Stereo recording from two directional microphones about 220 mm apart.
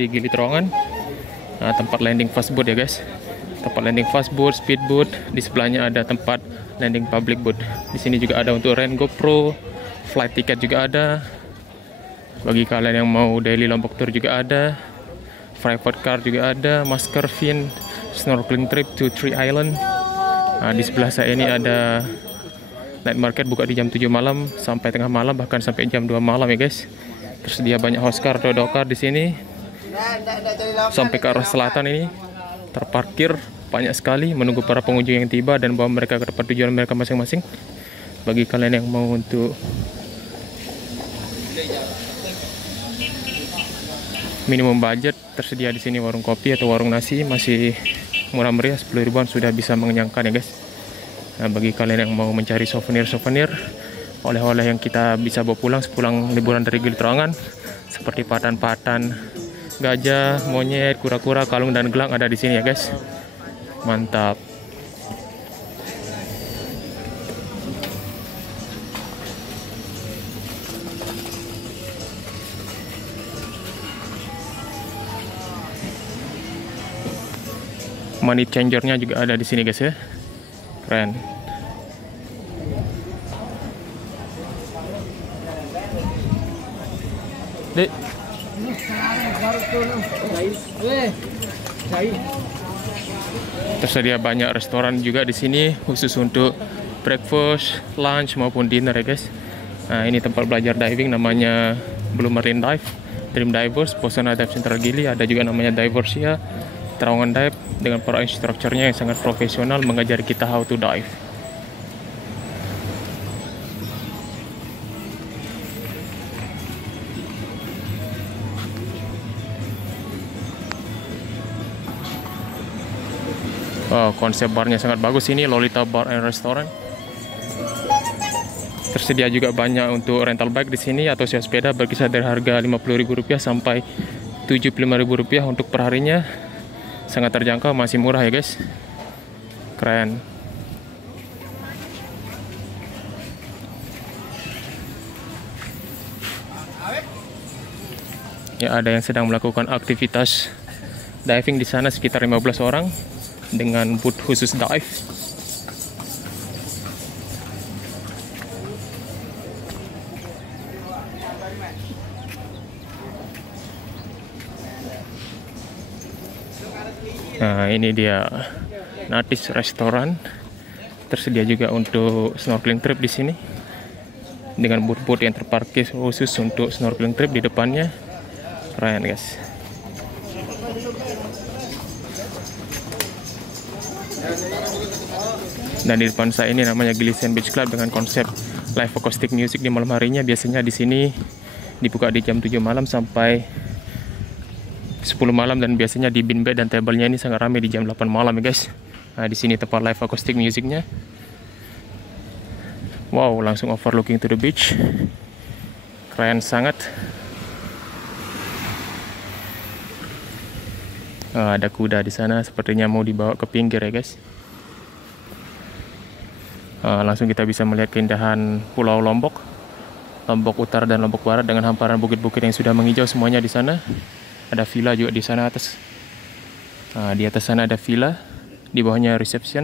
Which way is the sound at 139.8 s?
10° left (ahead or behind).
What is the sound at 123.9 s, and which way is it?
Speech, 15° left (ahead or behind).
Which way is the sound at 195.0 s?
Centre (ahead or behind).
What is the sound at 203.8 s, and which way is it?
Speech, 20° left (ahead or behind).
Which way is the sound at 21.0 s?
10° left (ahead or behind).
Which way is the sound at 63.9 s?
10° left (ahead or behind).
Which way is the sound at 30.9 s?
5° left (ahead or behind).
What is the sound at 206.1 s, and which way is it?
Speech, centre (ahead or behind).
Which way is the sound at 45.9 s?
5° left (ahead or behind).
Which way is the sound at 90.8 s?
45° right (ahead or behind).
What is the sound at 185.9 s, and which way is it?
Speech, centre (ahead or behind).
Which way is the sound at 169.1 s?
Centre (ahead or behind).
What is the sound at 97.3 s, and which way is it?
Speech, centre (ahead or behind).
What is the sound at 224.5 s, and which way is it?
Speech, 5° left (ahead or behind).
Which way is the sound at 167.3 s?
5° left (ahead or behind).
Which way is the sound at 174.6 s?
5° left (ahead or behind).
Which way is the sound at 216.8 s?
5° left (ahead or behind).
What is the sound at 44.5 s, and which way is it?
Speech, 10° left (ahead or behind).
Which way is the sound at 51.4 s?
5° left (ahead or behind).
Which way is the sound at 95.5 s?
20° left (ahead or behind).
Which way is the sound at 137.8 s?
15° left (ahead or behind).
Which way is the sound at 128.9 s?
5° left (ahead or behind).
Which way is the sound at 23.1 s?
10° left (ahead or behind).